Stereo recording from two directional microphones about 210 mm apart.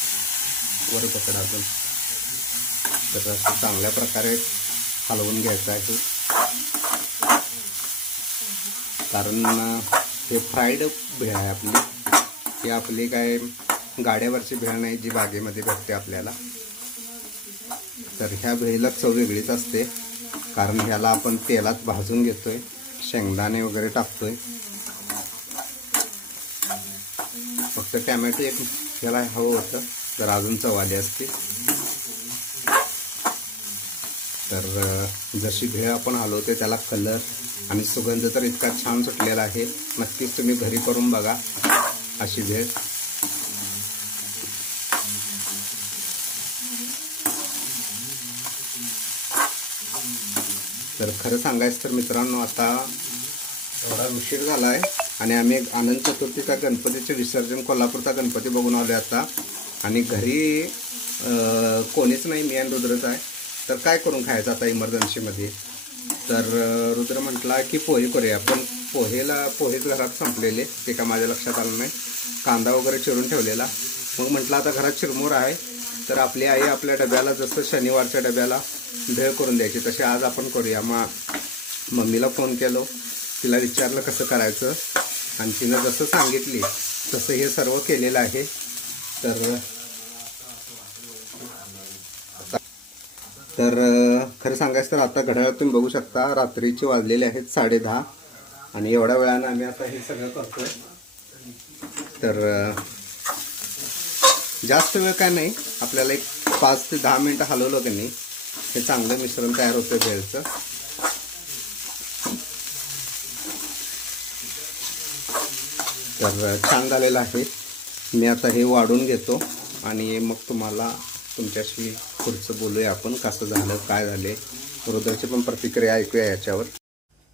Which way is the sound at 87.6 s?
45° left (ahead or behind).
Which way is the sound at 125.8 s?
5° left (ahead or behind).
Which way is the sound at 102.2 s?
45° left (ahead or behind).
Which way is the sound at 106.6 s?
30° left (ahead or behind).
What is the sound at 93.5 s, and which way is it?
Speech, 30° left (ahead or behind).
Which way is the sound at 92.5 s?
5° left (ahead or behind).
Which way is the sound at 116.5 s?
30° left (ahead or behind).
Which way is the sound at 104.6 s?
35° left (ahead or behind).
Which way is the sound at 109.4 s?
40° left (ahead or behind).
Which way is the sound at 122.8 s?
30° left (ahead or behind).